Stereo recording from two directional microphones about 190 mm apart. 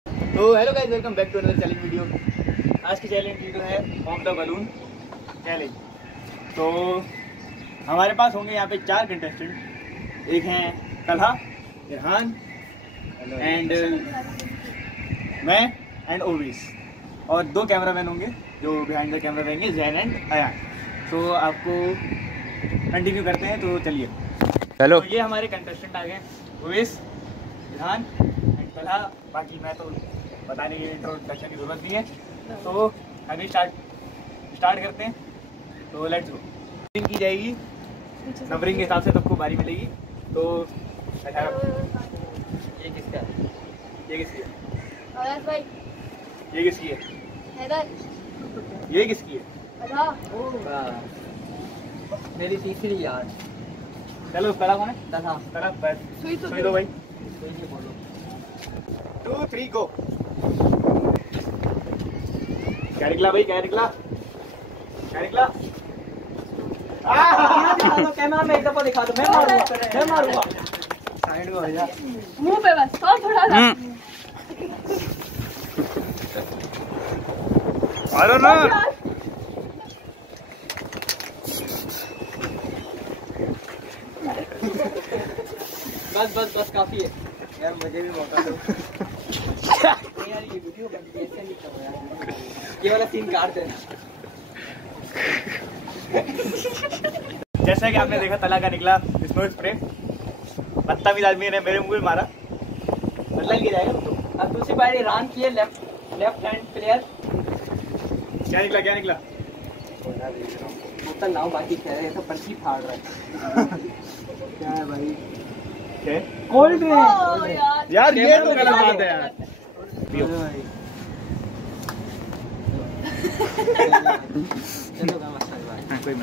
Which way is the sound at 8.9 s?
10° left (ahead or behind).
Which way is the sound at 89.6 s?
20° right (ahead or behind).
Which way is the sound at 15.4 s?
25° left (ahead or behind).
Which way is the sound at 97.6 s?
Centre (ahead or behind).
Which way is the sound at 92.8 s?
55° right (ahead or behind).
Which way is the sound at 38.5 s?
10° left (ahead or behind).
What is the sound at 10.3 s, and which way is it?
A man's voice, 20° left (ahead or behind).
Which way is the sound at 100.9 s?
Centre (ahead or behind).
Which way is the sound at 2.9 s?
25° left (ahead or behind).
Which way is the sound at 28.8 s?
15° left (ahead or behind).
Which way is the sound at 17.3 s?
15° left (ahead or behind).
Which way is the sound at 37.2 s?
5° left (ahead or behind).